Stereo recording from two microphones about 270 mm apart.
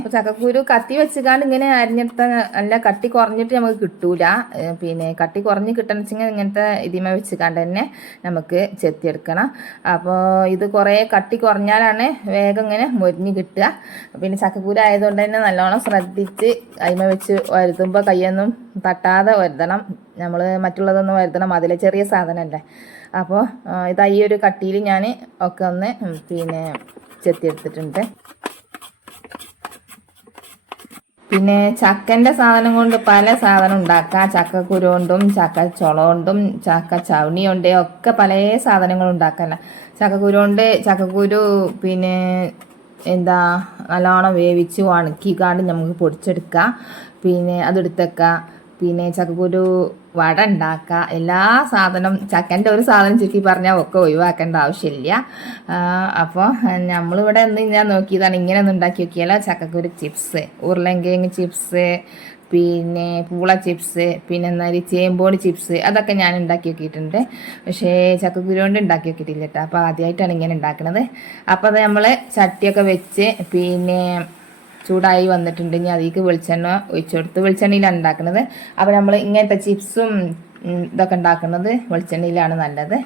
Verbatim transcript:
അപ്പോൾ ചക്കക്കുരു കത്തി വെച്ചുകാണ്ട് ഇങ്ങനെ അരിഞ്ഞെടുത്ത നല്ല കട്ടി കുറഞ്ഞിട്ട് നമുക്ക് കിട്ടൂല. പിന്നെ കട്ടി കുറഞ്ഞ് കിട്ടണമെങ്കിൽ ഇങ്ങനത്തെ ഇതിമ വെച്ചുകാണ്ട് തന്നെ നമുക്ക് ചെത്തിയെടുക്കണം. അപ്പോൾ ഇത് കുറേ കട്ടി കുറഞ്ഞാലാണ് വേഗം ഇങ്ങനെ മൊരിഞ്ഞ് കിട്ടുക. പിന്നെ ചക്കക്കുരു ആയതുകൊണ്ട് തന്നെ നല്ലോണം ശ്രദ്ധിച്ച് അതിമ വെച്ച് വരുത്തുമ്പോൾ കയ്യൊന്നും തട്ടാതെ വരുതണം. നമ്മൾ മറ്റുള്ളതൊന്നും വരുത്തണം, അതിലെ ചെറിയ സാധനമല്ലേ. അപ്പോൾ ഇത് ഈ ഒരു കട്ടിയിൽ ഞാൻ ഒക്കെ ഒന്ന് പിന്നെ ചെത്തിയെടുത്തിട്ടുണ്ട്. പിന്നെ ചക്കൻ്റെ സാധനം കൊണ്ട് പല സാധനം ഉണ്ടാക്കാം. ചക്കക്കുരു കൊണ്ടും ചക്ക ചുള കൊണ്ടും ചക്ക ചവണി കൊണ്ട് ഒക്കെ പല സാധനങ്ങളും ഉണ്ടാക്കാമല്ല. ചക്കക്കുരു കൊണ്ട് ചക്കക്കുരു പിന്നെ എന്താ നല്ലോണം വേവിച്ച് ഉണക്കിക്കാണ്ട് നമുക്ക് പൊടിച്ചെടുക്കാം. പിന്നെ അതെടുത്തേക്കാം. പിന്നെ ചക്കക്കുരു വട ഉണ്ടാക്കുക. എല്ലാ സാധനം ചക്കൻ്റെ ഒരു സാധനം ചുരുക്കി പറഞ്ഞാൽ ഒക്കെ ഒഴിവാക്കേണ്ട ആവശ്യമില്ല. അപ്പോൾ നമ്മളിവിടെ ഒന്ന് ഞാൻ നോക്കിയതാണ് ഇങ്ങനെ ഒന്ന് ഉണ്ടാക്കി നോക്കിയാലോ. ചക്കക്കുരു ചിപ്സ്, ഉരുളൻകിഴങ്ങ് ചിപ്സ്, പിന്നെ പൂള ചിപ്സ്, പിന്നെ എന്നാല് ചേമ്പോട് ചിപ്സ്, അതൊക്കെ ഞാൻ ഉണ്ടാക്കി നോക്കിയിട്ടുണ്ട്. പക്ഷേ ചക്കക്കുരു കൊണ്ട് ഉണ്ടാക്കി നോക്കിയിട്ടില്ല കേട്ടോ. അപ്പോൾ ആദ്യമായിട്ടാണ് ഇങ്ങനെ ഉണ്ടാക്കുന്നത്. അപ്പോൾ അത് നമ്മൾ ചട്ടിയൊക്കെ വെച്ച് പിന്നെ ചൂടായി വന്നിട്ടുണ്ട്. ഇനി അതിലേക്ക് വെളിച്ചെണ്ണ ഒഴിച്ചു കൊടുത്ത് വെളിച്ചെണ്ണയിലാണ് ഉണ്ടാക്കുന്നത്. അപ്പോൾ നമ്മൾ ഇങ്ങനത്തെ ചിപ്സും ഇതൊക്കെ ഉണ്ടാക്കുന്നത് വെളിച്ചെണ്ണയിലാണ് നല്ലത്.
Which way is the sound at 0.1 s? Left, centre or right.
Centre.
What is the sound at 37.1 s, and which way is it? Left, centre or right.
A woman's voice, centre.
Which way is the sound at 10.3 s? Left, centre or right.
Centre.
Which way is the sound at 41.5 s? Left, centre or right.
Centre.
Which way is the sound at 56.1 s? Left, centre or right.
Right.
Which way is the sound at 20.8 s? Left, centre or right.
Centre.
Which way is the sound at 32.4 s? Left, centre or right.
Centre.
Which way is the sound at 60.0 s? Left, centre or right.
Centre.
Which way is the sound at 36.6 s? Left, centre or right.
Right.